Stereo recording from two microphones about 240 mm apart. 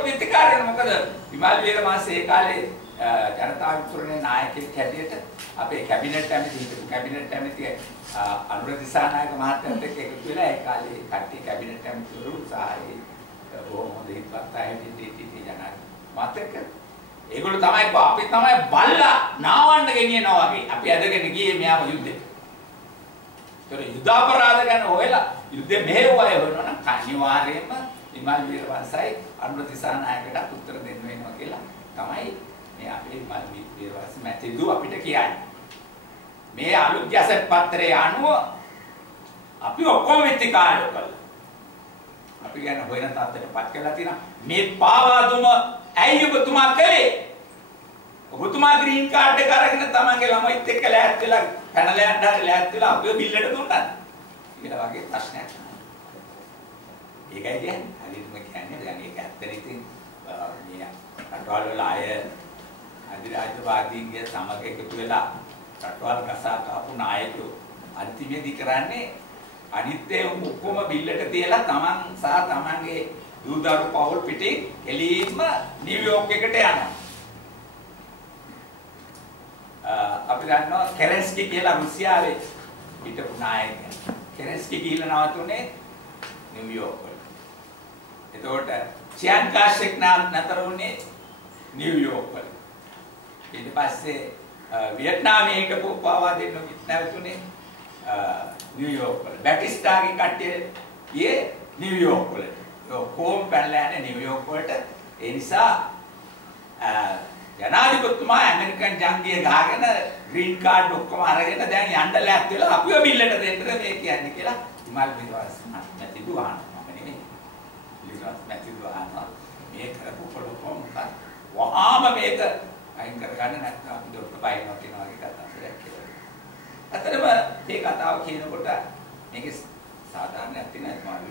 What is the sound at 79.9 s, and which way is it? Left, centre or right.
A man's voice, centre.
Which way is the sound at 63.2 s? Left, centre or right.
Centre.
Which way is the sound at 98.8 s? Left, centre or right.
Centre.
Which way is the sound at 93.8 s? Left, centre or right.
Centre.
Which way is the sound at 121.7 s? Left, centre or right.
Centre.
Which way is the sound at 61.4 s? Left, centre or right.
Centre.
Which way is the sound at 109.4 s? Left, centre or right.
Centre.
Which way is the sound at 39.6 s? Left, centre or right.
Centre.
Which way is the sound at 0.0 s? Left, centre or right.
Centre.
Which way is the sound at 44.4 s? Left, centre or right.
Centre.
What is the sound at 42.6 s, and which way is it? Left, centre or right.
A man's voice, centre.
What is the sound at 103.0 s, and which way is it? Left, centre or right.
Speech, left.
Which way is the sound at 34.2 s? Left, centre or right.
Centre.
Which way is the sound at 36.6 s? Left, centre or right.
Centre.